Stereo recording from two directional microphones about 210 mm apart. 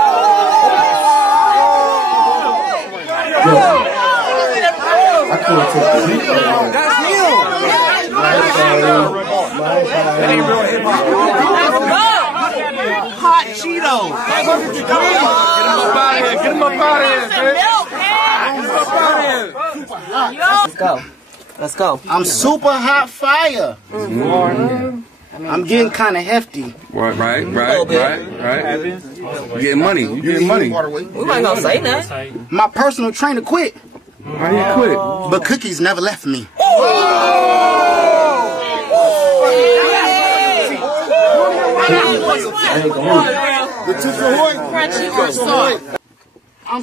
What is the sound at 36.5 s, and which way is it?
Speech, 15° right (ahead or behind).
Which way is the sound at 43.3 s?
10° left (ahead or behind).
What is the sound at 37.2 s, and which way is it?
Crowd, centre (ahead or behind).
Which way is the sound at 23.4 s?
Centre (ahead or behind).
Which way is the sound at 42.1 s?
15° right (ahead or behind).